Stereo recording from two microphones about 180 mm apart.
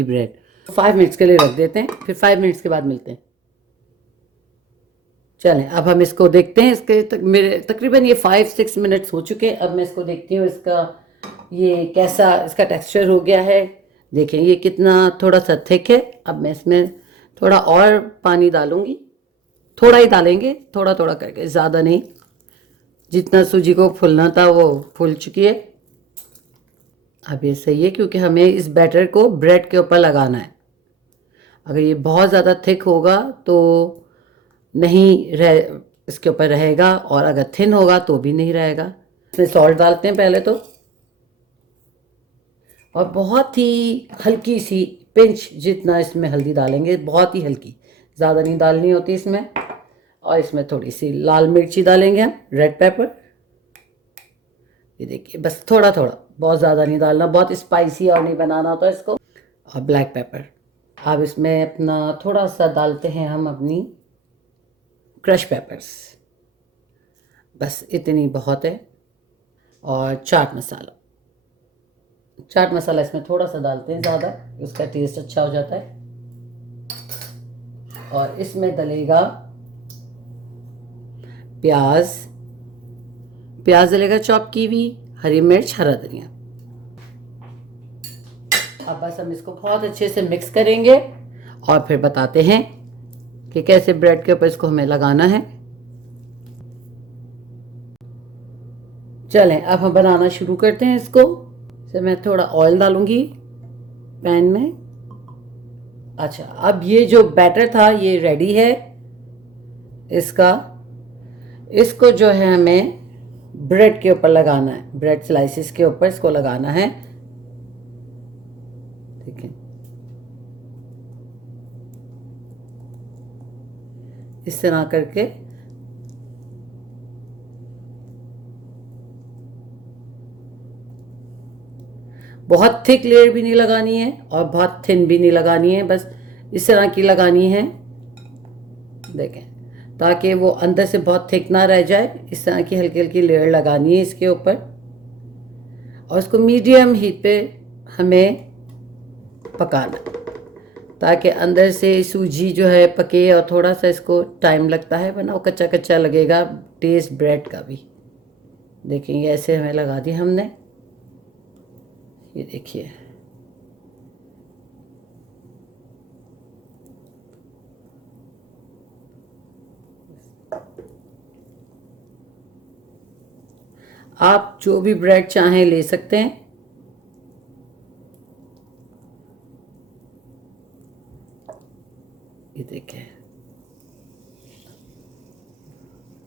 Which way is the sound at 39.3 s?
50° right (ahead or behind).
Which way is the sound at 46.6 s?
60° right (ahead or behind).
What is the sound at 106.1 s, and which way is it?
Speech, 45° right (ahead or behind).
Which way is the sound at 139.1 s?
50° right (ahead or behind).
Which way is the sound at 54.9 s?
55° right (ahead or behind).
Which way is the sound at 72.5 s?
60° right (ahead or behind).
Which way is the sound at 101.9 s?
55° right (ahead or behind).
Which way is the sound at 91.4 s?
65° right (ahead or behind).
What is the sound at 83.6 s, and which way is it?
Speech, 60° right (ahead or behind).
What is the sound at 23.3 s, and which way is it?
Speech, 65° right (ahead or behind).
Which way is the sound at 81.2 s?
60° right (ahead or behind).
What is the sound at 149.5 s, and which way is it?
Speech, 55° right (ahead or behind).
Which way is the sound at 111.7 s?
65° right (ahead or behind).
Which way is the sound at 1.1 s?
50° right (ahead or behind).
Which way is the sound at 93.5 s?
70° right (ahead or behind).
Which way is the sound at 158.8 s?
55° right (ahead or behind).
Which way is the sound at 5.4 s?
50° right (ahead or behind).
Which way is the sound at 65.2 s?
55° right (ahead or behind).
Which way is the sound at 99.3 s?
40° right (ahead or behind).